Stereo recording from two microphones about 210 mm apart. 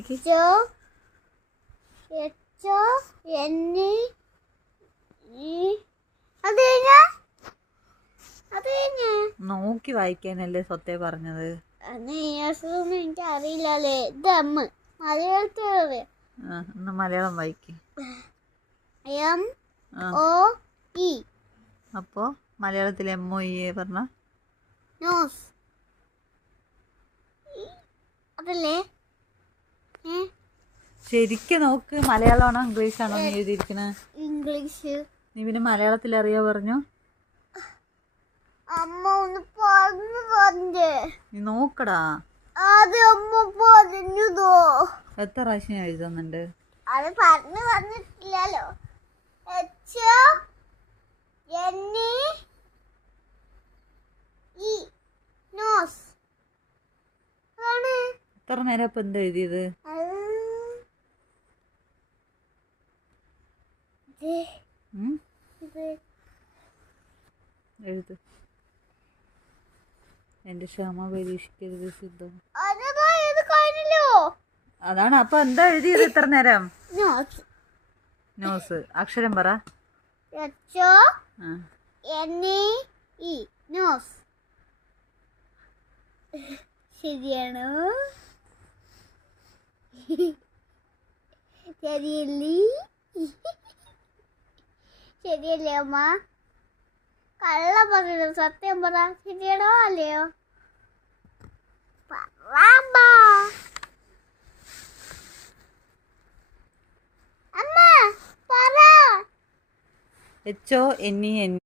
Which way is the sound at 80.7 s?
20° right (ahead or behind).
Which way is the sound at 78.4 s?
20° right (ahead or behind).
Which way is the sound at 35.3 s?
30° right (ahead or behind).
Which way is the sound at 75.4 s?
15° right (ahead or behind).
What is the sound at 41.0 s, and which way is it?
Speech, 25° right (ahead or behind).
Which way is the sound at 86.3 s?
25° right (ahead or behind).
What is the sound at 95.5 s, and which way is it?
A child's voice, 20° right (ahead or behind).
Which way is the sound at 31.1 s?
35° right (ahead or behind).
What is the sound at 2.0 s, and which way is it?
Child singing, 15° right (ahead or behind).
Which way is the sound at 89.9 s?
15° right (ahead or behind).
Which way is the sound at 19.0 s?
20° right (ahead or behind).